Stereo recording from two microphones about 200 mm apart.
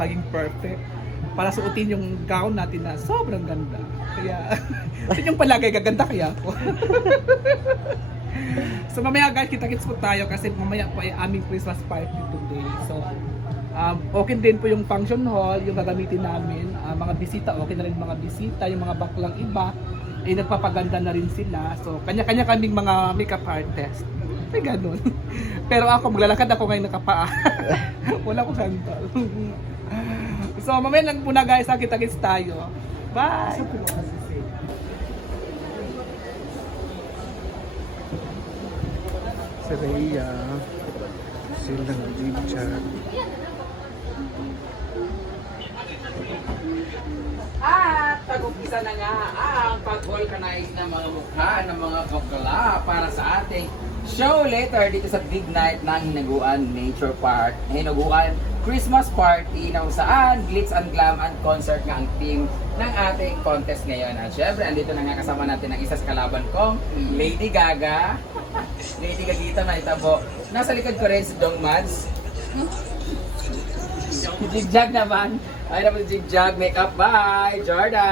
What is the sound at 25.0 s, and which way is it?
A man's voice, 15° right (ahead or behind).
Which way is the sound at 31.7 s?
10° right (ahead or behind).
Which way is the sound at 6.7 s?
10° right (ahead or behind).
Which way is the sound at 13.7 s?
10° right (ahead or behind).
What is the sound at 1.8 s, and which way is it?
Speech, centre (ahead or behind).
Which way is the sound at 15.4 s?
55° right (ahead or behind).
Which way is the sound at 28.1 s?
15° right (ahead or behind).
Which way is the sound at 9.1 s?
Centre (ahead or behind).